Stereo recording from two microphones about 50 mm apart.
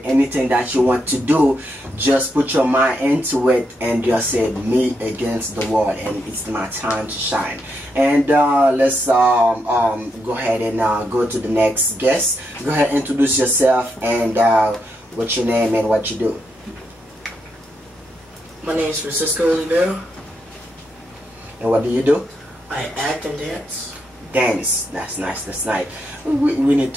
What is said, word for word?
Anything that you want to do, just put your mind into it and just say me against the world, and it's my time to shine. And uh, let's um, um, go ahead and uh, go to the next guest. Go ahead, introduce yourself and uh, what's your name and what you do. My name is Francisco Oliveira. And what do you do? I act and dance. Dance. That's nice. That's nice. We, we need to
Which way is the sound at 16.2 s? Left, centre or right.
Centre.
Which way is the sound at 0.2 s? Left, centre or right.
Right.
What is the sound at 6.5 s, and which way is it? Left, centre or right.
Speech, right.